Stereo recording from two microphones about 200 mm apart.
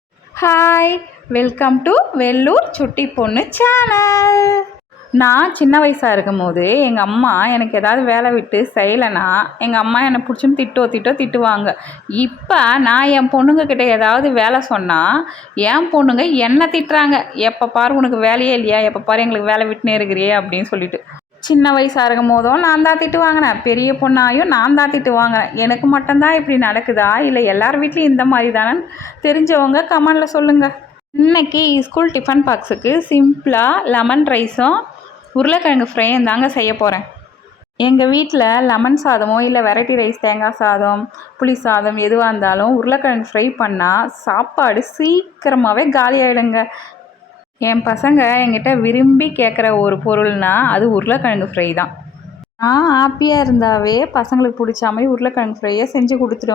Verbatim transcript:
Hi, welcome to Vellur சுட்டி பொண்ணு channel. நான் சின்ன வயசாக இருக்கும் போது எங்கள் அம்மா எனக்கு ஏதாவது வேலை விட்டு செய்யலைன்னா எங்கள் அம்மா என்னை பிடிச்சுன்னு திட்டோ திட்டோ திட்டுவாங்க. இப்போ நான் என் பொண்ணுங்கக்கிட்ட ஏதாவது வேலை சொன்னால் என் பொண்ணுங்க என்ன திட்டுறாங்க. எப்போ பாரு உனக்கு வேலையே இல்லையா, எப்போ பாரு எங்களுக்கு வேலை விட்டுனே இருக்கிறியே அப்படின்னு சொல்லிட்டு. சின்ன வயசாக இருக்கும் போதும் நான் தான் திட்டு வாங்கினேன், பெரிய பொண்ணாயும் நான் தான் திட்டு வாங்கினேன். எனக்கு மட்டும்தான் இப்படி நடக்குதா இல்லை எல்லார் வீட்லேயும் இந்த மாதிரி தானே தெரிஞ்சவங்க கமெண்டில் சொல்லுங்கள். இன்றைக்கி ஸ்கூல் டிஃபன் பாக்ஸுக்கு சிம்பிளாக லெமன் ரைஸும் உருளைக்கிழங்கு ஃப்ரையும் தாங்க செய்ய போகிறேன். எங்கள் வீட்டில் லெமன் சாதமோ இல்லை வெரைட்டி ரைஸ், தேங்காய் சாதம், புளி சாதம் எதுவாக இருந்தாலும் உருளைக்கிழங்கு ஃப்ரை பண்ணால் சாப்பாடு சீக்கிரமாகவே காலி ஆகிடுங்க. என் பசங்க என்கிட்ட விரும்பி கேட்குற ஒரு பொருள்னால் அது உருளைக்கிழங்கு ஃப்ரை தான். நான் ஹாப்பியாக இருந்தாவே பசங்களுக்கு பிடிச்ச மாதிரி உருளைக்கிழங்கு ஃப்ரையை செஞ்சு கொடுத்துடுவேன்.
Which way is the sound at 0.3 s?
15° left (ahead or behind).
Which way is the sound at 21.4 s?
20° left (ahead or behind).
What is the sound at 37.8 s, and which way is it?
A woman's voice, 20° left (ahead or behind).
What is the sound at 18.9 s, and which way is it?
Speech, 5° left (ahead or behind).